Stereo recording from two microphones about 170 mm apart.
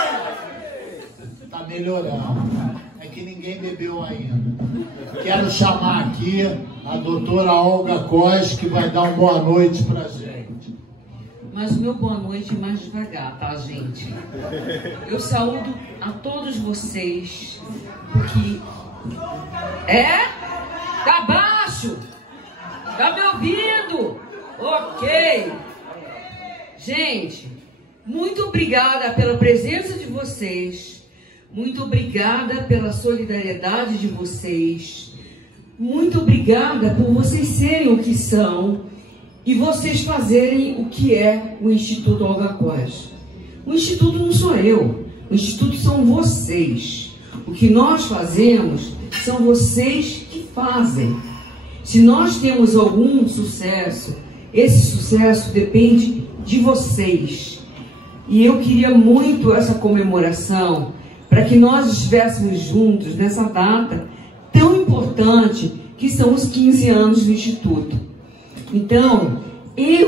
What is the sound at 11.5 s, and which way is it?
A man's voice, 55° right (ahead or behind).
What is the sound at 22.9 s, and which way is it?
Speech, 60° right (ahead or behind).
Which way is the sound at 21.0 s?
60° right (ahead or behind).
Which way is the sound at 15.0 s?
60° right (ahead or behind).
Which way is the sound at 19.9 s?
60° right (ahead or behind).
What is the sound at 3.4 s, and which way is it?
A man's voice, 55° right (ahead or behind).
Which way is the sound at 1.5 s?
55° right (ahead or behind).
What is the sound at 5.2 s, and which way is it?
A man's voice, 60° right (ahead or behind).